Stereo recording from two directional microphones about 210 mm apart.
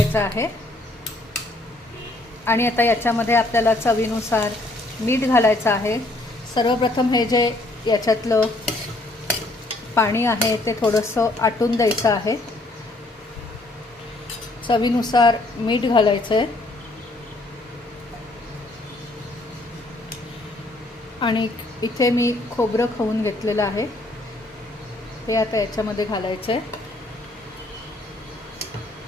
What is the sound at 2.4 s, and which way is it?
Dishes, 10° left (ahead or behind).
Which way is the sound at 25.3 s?
15° left (ahead or behind).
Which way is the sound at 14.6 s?
20° left (ahead or behind).